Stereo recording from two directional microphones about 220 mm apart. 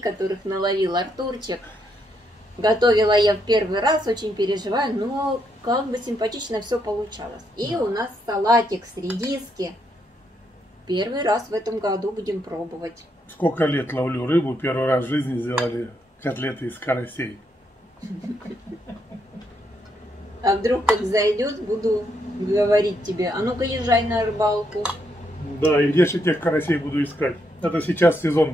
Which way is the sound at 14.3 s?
10° left (ahead or behind).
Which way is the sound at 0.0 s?
15° right (ahead or behind).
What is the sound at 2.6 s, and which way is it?
A woman's voice, 20° right (ahead or behind).